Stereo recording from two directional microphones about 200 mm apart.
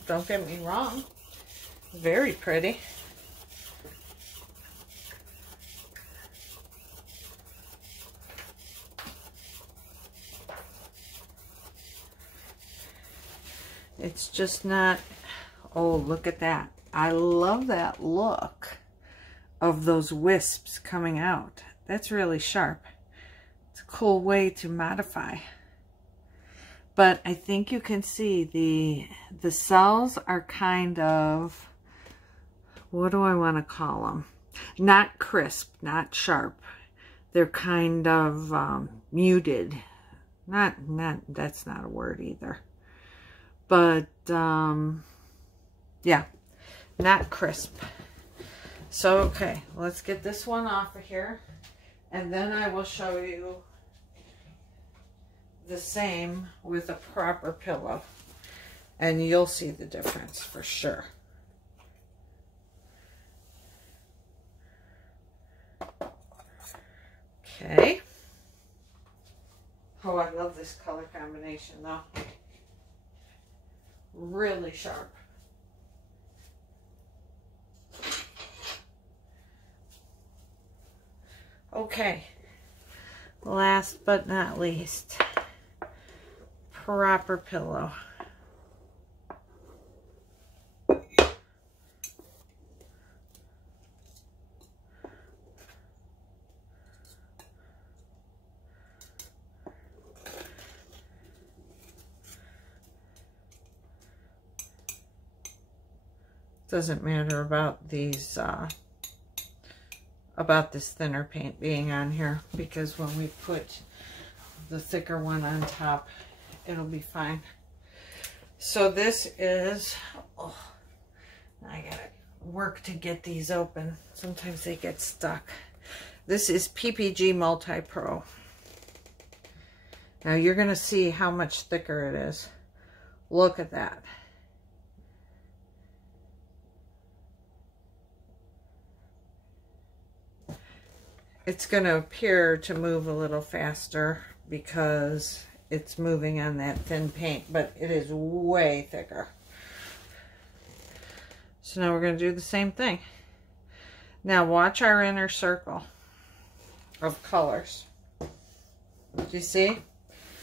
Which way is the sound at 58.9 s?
20° left (ahead or behind).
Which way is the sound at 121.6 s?
Centre (ahead or behind).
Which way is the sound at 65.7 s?
Centre (ahead or behind).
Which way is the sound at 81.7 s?
5° right (ahead or behind).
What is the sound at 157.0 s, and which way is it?
Speech, centre (ahead or behind).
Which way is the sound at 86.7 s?
Centre (ahead or behind).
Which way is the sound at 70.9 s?
Centre (ahead or behind).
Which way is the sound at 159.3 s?
20° right (ahead or behind).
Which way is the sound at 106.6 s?
5° left (ahead or behind).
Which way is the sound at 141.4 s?
Centre (ahead or behind).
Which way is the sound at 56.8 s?
5° left (ahead or behind).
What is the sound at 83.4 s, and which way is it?
Speech, 10° left (ahead or behind).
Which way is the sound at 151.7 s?
Centre (ahead or behind).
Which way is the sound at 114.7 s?
20° right (ahead or behind).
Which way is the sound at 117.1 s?
10° right (ahead or behind).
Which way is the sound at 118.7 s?
Centre (ahead or behind).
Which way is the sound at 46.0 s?
5° left (ahead or behind).